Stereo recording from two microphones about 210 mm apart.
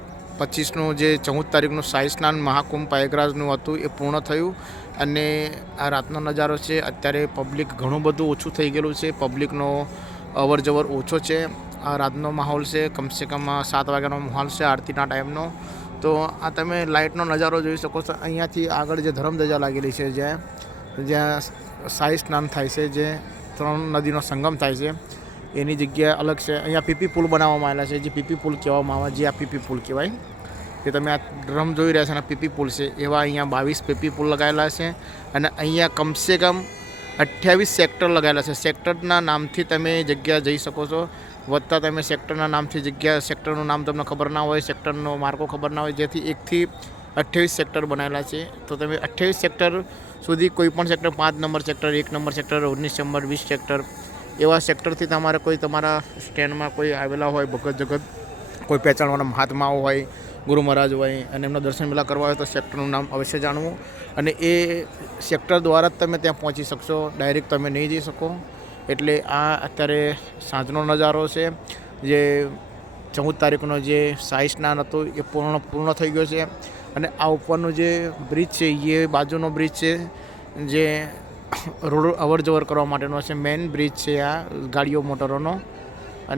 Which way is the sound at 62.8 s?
10° left (ahead or behind).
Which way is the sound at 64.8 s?
5° right (ahead or behind).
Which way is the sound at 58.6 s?
10° left (ahead or behind).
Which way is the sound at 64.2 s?
Centre (ahead or behind).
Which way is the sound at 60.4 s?
30° right (ahead or behind).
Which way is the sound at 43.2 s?
Centre (ahead or behind).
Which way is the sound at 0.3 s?
Centre (ahead or behind).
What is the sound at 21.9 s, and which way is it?
A man's voice, 10° right (ahead or behind).